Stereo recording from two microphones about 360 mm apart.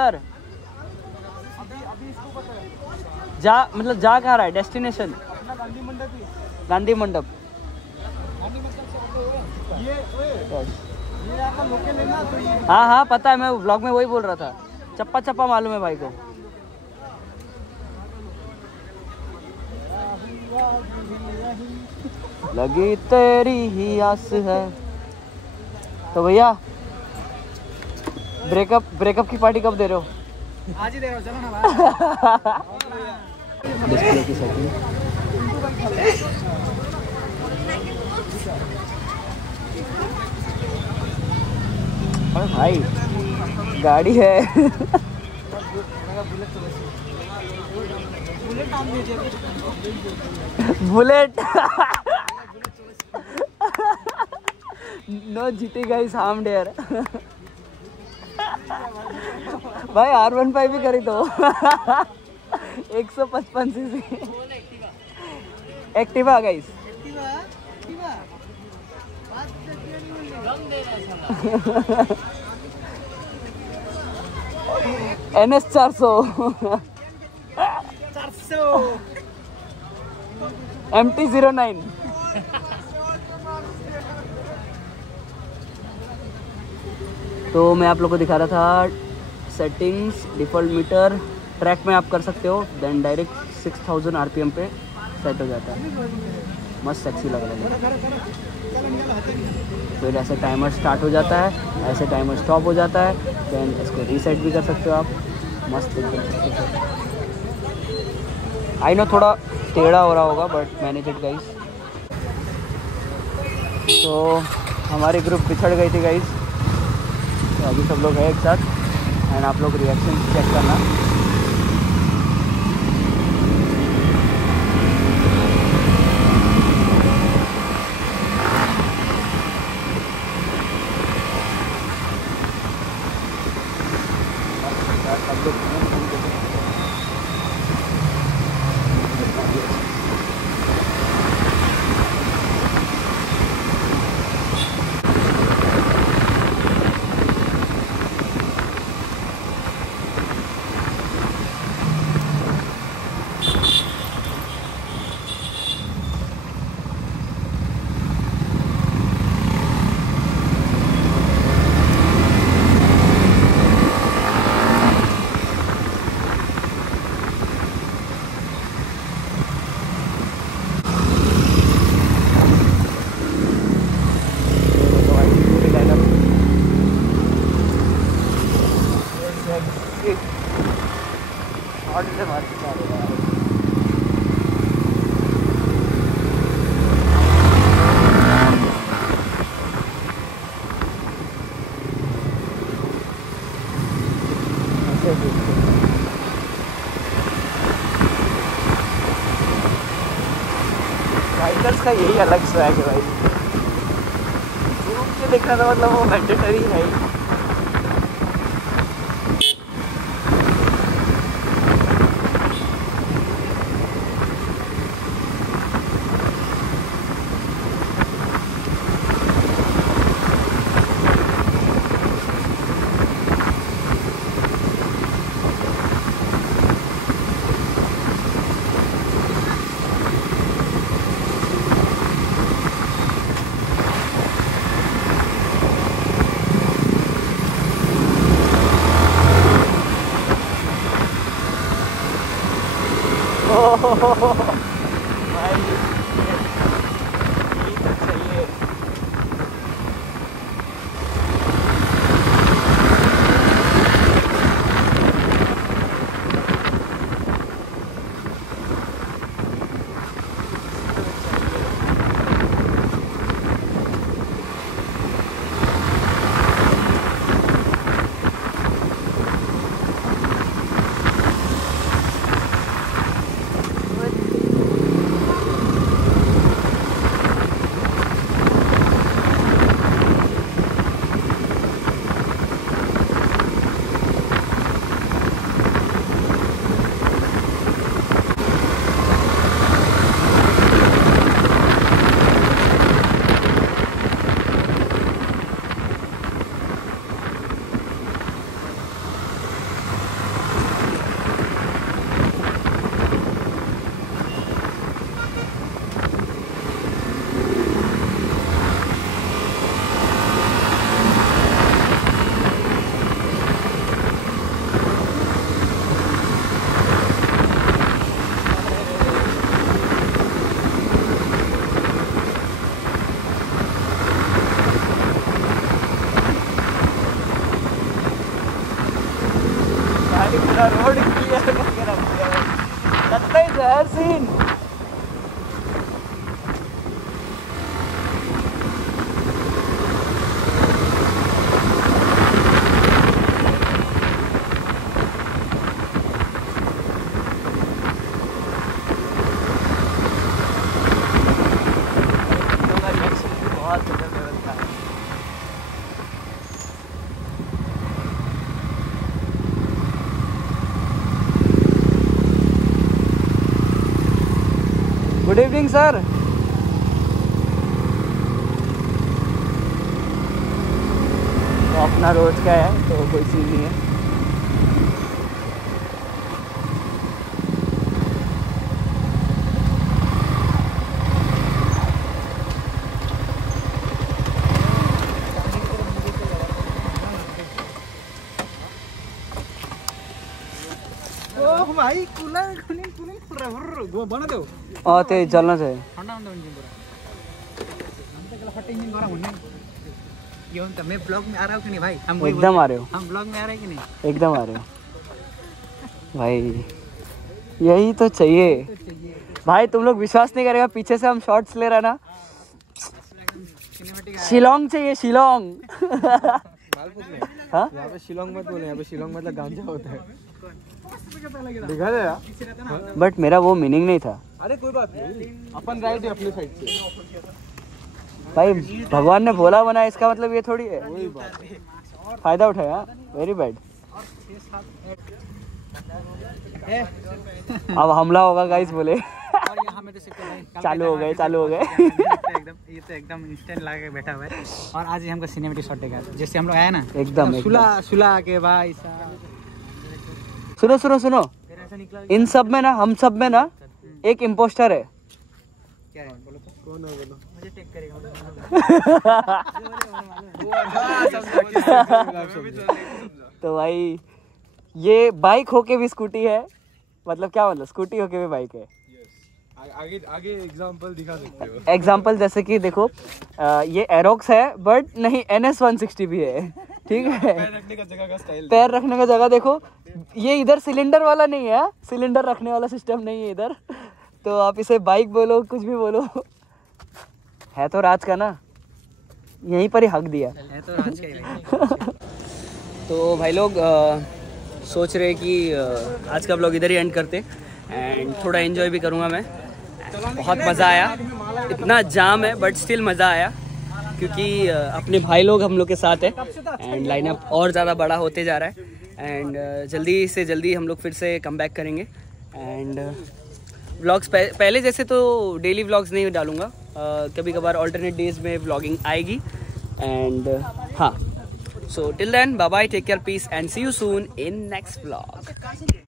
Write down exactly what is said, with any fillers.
जा मतलब जा कहाँ रहा है डेस्टिनेशन? गांधी मंडप। गांधी मंडप ये ये आपका लोकल है ना, तो ये हाँ हाँ पता है, मैं व्लॉग में वही बोल रहा था। चप्पा चप्पा मालूम है भाई को। लगी तेरी ही आस है। तो भैया ब्रेकअप ब्रेकअप की पार्टी कब दे रहे हो? आज ही दे रहा हूँ, चलो ना भाई। डिस्प्ले की सेटिंग और भाई गाड़ी है। Bullet no GT guys harm dare. भाई आर वन फाइव भी करी तो एक सौ पचपन CC Activa guys. N S चार सौ एम टी जीरो नाइन। तो मैं आप लोग को दिखा रहा था सेटिंग्स, डिफ़ॉल्ट मीटर, ट्रैक में आप कर सकते हो, then direct six thousand R P M पे सेट हो जाता है। मस्त सेक्सी लग रहा है। फिर ऐसे टाइमर स्टार्ट हो जाता है, ऐसे टाइमर स्टॉप हो जाता है, देन इसको रीसेट भी कर सकते हो आप। मस्त एकदम। आई नो थोड़ा टेढ़ा हो रहा होगा बट मैनेज इट गाइस। तो हमारी ग्रुप बिछड़ गई थी गाइस, तो अभी सब लोग हैं एक साथ एंड आप लोग रिएक्शन चेक करना। बाइकर्स का यही अलग स्वैग है भाई। घूम के देखना था मतलब वो मैंडेटरी है ही। भाई ये तो चाहिए। रोड क्लियर करके रख दिया लगता है जहर सीन। बहुत गजब व्यवस्था है। Good evening sir. तो अपना रोज का है तो कोई सीन नहीं है। ओ भाई कूलर कूलिंग कूलिंग पूरा वो बना दो और ते चलना चाहिए ठंडा ठंडा इंजन पूरा हम तो हट इंजन गरम होने ये हम मैं ब्लॉग में आ रहा हूं कि नहीं भाई? हम एकदम आ रहे हो। हम ब्लॉग में आ रहे हैं कि नहीं? एकदम आ रहे हो भाई। यही तो चाहिए भाई। तुम लोग विश्वास नहीं करेगा, पीछे से हम शॉट्स ले रहे ना। शिलोंग चाहिए शिलोंग। हाँ यहाँ पे शिलोंग मत बोले, यहाँ पे शिलोंग मतलब गांजा होता है। दिखा दे बट मेरा वो मीनिंग नहीं था। अरे कोई बात नहीं, अपन राइट है अपने साइड से भाई। भगवान ने भोला बनाया इसका मतलब ये थोड़ी है। वही बात है, फायदा उठाया। Very bad. अब हमला होगा गाइस बोले। चालू हो गए चालू हो गए एकदम ये तो एकदम इंस्टेंट लगा के बैठा हुआ है। और आज हमको सिनेमेटिक शॉट देगा जैसे हम लोग आए ना एकदम सुला सुला के भाई साहब। सुनो सुनो सुनो, इन सब में ना हम सब में ना एक इम्पोस्टर है। क्या है बोलो तो? कौन है बोलो? मुझे टेक करेगा तो भाई ये बाइक होके भी स्कूटी है, मतलब क्या मतलब स्कूटी होके भी बाइक है। आगे आगे एग्जांपल दिखा सकते हो। एग्जांपल जैसे कि देखो आ, ये एरोक्स है बट नहीं एन एस वन सिक्सटी भी है। ठीक है, पैर रखने का जगह का स्टाइल, पैर रखने का जगह देखो। ये इधर सिलेंडर वाला नहीं है, सिलेंडर रखने वाला सिस्टम नहीं है इधर। तो आप इसे बाइक बोलो कुछ भी बोलो, है तो राज का ना, यहीं पर ही हक दिया है तो राज का ही। तो भाई लोग आ, सोच रहे कि आ, आज का ब्लॉग इधर ही एंड करते एंड थोड़ा एंजॉय भी करूँगा मैं। बहुत मज़ा आया, इतना जाम है बट स्टिल मज़ा आया क्योंकि अपने भाई लोग हम लोग के साथ है एंड लाइनअप और ज़्यादा बड़ा होते जा रहा है एंड जल्दी से जल्दी हम लोग फिर से कम बैक करेंगे। एंड व्लॉग्स पहले जैसे तो डेली व्लॉग्स नहीं डालूँगा, कभी कभार ऑल्टरनेट डेज में व्लॉगिंग आएगी। एंड हाँ, so till then bye bye, take care, piece and C you soon in next vlog.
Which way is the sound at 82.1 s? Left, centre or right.
Right.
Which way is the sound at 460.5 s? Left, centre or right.
Centre.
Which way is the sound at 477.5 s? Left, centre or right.
Centre.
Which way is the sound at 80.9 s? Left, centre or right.
Centre.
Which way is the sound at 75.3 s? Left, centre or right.
Centre.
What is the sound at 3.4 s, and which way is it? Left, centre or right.
Speech, centre.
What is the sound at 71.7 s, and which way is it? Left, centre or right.
Speech, centre.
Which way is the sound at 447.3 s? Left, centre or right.
Right.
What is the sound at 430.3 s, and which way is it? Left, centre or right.
Speech, centre.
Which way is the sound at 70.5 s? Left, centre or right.
Centre.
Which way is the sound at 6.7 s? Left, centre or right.
Centre.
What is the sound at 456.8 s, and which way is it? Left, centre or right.
Speech, right.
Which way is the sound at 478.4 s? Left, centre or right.
Centre.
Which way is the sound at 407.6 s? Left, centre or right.
Centre.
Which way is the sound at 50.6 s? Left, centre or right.
Centre.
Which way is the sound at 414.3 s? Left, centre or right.
Centre.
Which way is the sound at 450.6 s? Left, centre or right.
Centre.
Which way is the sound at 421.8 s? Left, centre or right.
Centre.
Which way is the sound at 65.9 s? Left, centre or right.
Centre.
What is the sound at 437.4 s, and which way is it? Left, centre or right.
Speech, centre.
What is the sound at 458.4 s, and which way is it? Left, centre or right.
Speech, centre.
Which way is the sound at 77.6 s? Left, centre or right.
Centre.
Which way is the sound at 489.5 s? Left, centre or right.
Centre.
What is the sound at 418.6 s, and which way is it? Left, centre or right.
Speech, centre.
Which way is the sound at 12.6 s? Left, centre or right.
Centre.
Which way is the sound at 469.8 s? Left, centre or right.
Centre.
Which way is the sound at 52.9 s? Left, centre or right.
Centre.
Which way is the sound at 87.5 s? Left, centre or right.
Centre.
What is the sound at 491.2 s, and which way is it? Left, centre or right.
Speech, centre.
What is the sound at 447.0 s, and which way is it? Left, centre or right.
Speech, centre.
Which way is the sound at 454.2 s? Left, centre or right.
Centre.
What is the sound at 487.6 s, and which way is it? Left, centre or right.
Speech, centre.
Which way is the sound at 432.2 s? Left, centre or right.
Centre.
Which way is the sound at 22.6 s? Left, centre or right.
Centre.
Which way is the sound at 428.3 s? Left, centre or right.
Centre.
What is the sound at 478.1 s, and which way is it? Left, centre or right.
Speech, centre.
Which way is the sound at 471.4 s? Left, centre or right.
Centre.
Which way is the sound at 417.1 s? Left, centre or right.
Centre.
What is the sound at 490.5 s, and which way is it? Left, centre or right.
Speech, right.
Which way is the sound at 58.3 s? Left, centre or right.
Centre.